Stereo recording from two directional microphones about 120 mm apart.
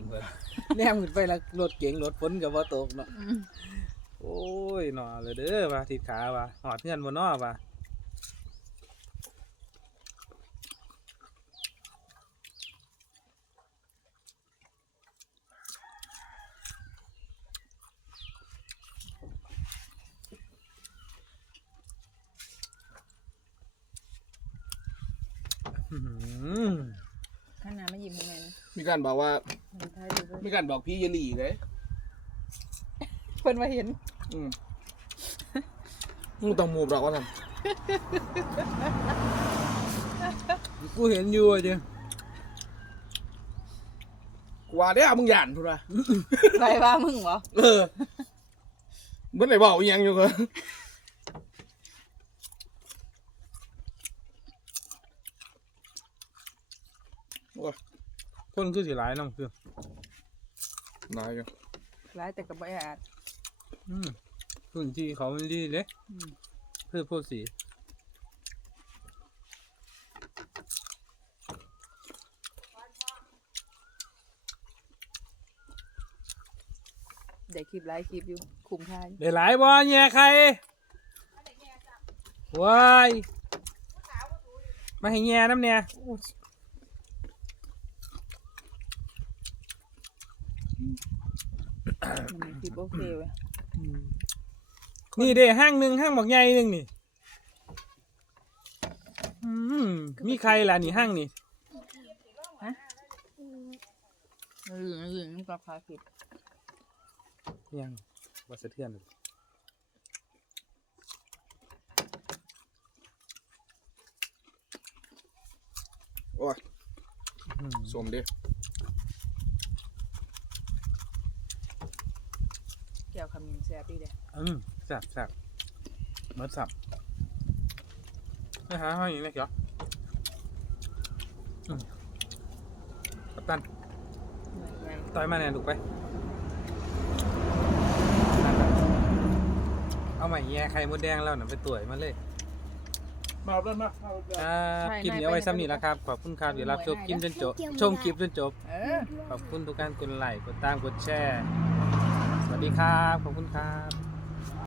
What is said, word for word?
แนมขึ้นไปแล้วรถเก๋งรถฝนกับว่าตกเนาะโอ้ยหนอเลยเด้อว่าทิศขาว่าหอดเงินบนนอว่าขนาดไม่ยิ้มยังไงนะมีการบอกว่ามีการบอกพี่เยลี่เลยเพิ่นมาเห็นอืมมึงต้องมูบหรอกว่าท่านกูเห็นอยู่จ้ะกว่าได้มึงหยาดทุกท่าไปว่ามึงเหรอเออเมื่อไหร่บอกยังอยู่เหรอคนคือสิหลายน้ำคือหลายกันหลายแต่กับใบอาดอืมพื้นที่เขามันดีเลยเพื่อพวกสีได้คลิปหลายคลิปอยู่คุ้มค่าได้หลายบอลแย่ใครว้ายมาให้แย่น้ำเนี่ยมันคลิปโอเคเว้ยนี่เด้ห้างหนึ่งห้างบอกใหญ่หนึ่งนี่มีใครล่ะนี่ห้างนี่ฮะเหลืองเหลืองนี่ปลาคาผิดยังว่าสะเทือนเลยโอ้ยสมดิแก้วขมิ้นแซ่บดีเด้อืมแซ่บแซ่บเมื่อสับไม่หาห้อยอย่างนี้เลยเหรออืมกัปตันต่อยมาเนี่ยถูกไปเอาใหม่แย่ไข่มดแดงแล้วหน่ะไปตุ๋ยมาเลยมาเริ่มมาคลิปนี้เอาไว้ซ้ำนี้แล้วครับขอบคุณครับเดี๋ยวรับชมคลิปจนจบชมคลิปจนจบขอบคุณทุกท่านกดไลค์กดตามกดแชร์สวัสดีครับขอบคุณครับ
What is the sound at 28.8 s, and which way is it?
Speech, 35° left (ahead or behind).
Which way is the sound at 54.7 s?
20° left (ahead or behind).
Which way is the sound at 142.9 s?
30° left (ahead or behind).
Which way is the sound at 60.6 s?
20° left (ahead or behind).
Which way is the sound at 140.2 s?
20° left (ahead or behind).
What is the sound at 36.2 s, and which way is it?
Speech, 35° left (ahead or behind).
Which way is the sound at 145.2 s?
20° left (ahead or behind).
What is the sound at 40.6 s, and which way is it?
Keys jangling, 20° left (ahead or behind).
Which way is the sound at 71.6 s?
20° left (ahead or behind).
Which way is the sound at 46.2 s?
40° left (ahead or behind).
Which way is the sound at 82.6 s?
25° left (ahead or behind).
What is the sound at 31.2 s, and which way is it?
Speech, 35° left (ahead or behind).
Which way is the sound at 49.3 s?
35° left (ahead or behind).